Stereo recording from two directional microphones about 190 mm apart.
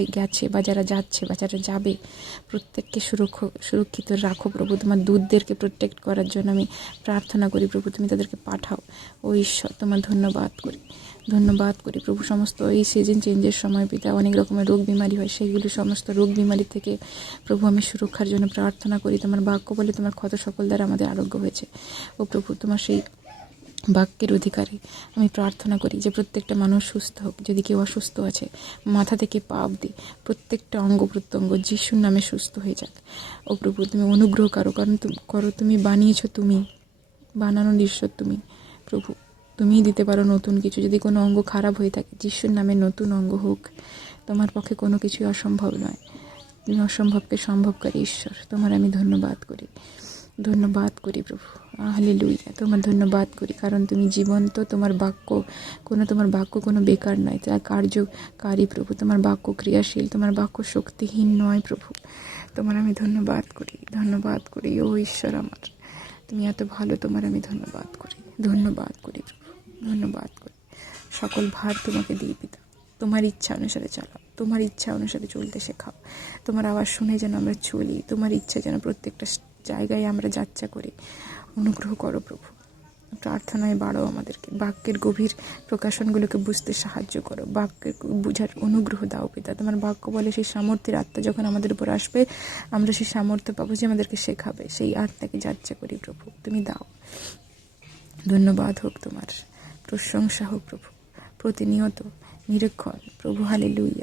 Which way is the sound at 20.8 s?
25° right (ahead or behind).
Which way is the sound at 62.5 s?
10° right (ahead or behind).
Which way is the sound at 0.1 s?
25° right (ahead or behind).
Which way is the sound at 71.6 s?
15° right (ahead or behind).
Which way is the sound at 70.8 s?
15° right (ahead or behind).